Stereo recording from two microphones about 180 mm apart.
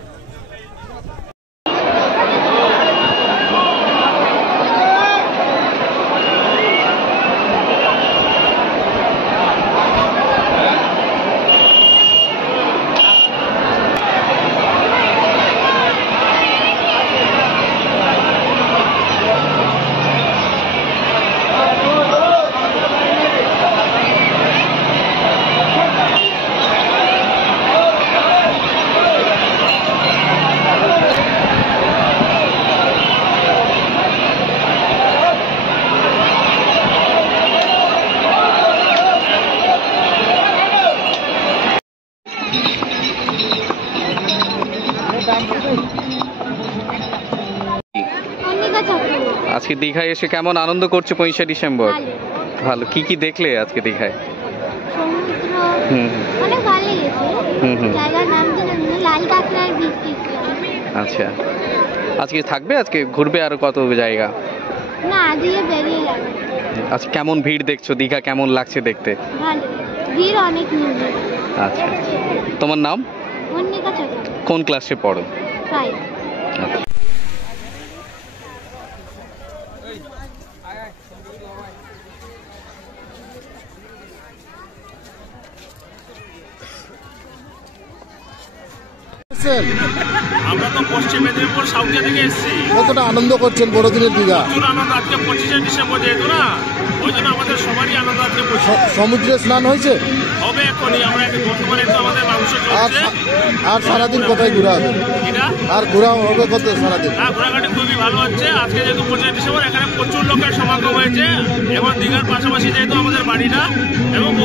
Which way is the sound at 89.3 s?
20° right (ahead or behind).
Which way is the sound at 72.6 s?
5° left (ahead or behind).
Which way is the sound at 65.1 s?
30° left (ahead or behind).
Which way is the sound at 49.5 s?
5° left (ahead or behind).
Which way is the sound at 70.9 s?
65° left (ahead or behind).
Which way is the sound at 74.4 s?
5° left (ahead or behind).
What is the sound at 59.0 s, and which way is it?
Vehicle, 30° left (ahead or behind).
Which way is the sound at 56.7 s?
30° left (ahead or behind).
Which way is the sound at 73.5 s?
30° left (ahead or behind).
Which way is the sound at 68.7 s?
5° left (ahead or behind).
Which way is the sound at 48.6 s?
30° left (ahead or behind).